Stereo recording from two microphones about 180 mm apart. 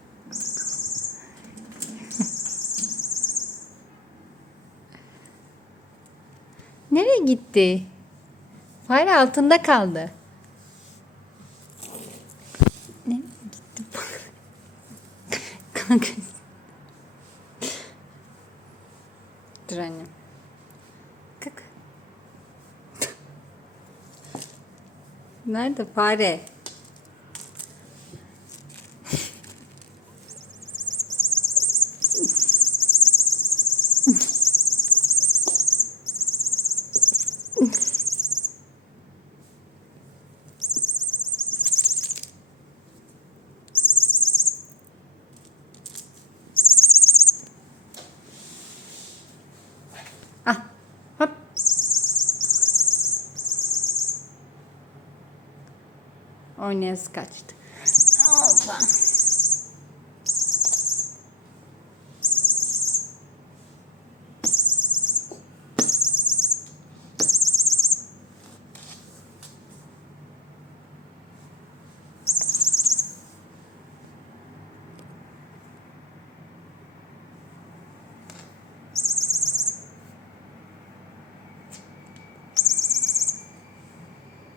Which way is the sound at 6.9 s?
10° left (ahead or behind).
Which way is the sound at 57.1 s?
10° left (ahead or behind).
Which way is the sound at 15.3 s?
Centre (ahead or behind).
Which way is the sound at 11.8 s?
40° left (ahead or behind).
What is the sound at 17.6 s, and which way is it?
Cough, 5° left (ahead or behind).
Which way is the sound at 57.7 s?
Centre (ahead or behind).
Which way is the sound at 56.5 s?
10° left (ahead or behind).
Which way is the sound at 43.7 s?
10° left (ahead or behind).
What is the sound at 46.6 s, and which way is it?
Bird, 55° left (ahead or behind).